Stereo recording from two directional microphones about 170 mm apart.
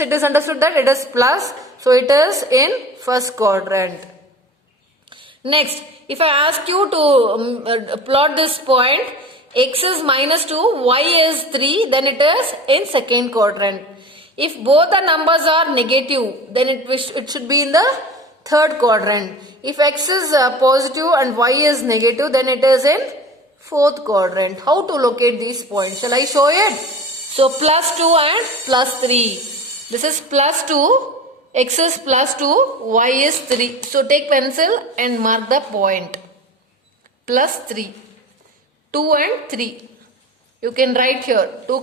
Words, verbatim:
It is understood that it is plus, so it is in first quadrant. Next, if I ask you to um, uh, plot this point, x is minus two, y is three, then it is in second quadrant. If both the numbers are negative, then it, it should be in the third quadrant. If x is uh, positive and y is negative, then it is in fourth quadrant. How to locate these points? Shall I show it? So plus two and plus three. This is plus two, x is plus two, y is three. So take pencil and mark the point. Plus three. two and three. You can write here. two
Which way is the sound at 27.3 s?
35° right (ahead or behind).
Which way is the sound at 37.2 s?
55° right (ahead or behind).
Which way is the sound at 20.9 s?
20° right (ahead or behind).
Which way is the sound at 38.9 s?
60° right (ahead or behind).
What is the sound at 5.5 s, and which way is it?
A woman's voice, 35° right (ahead or behind).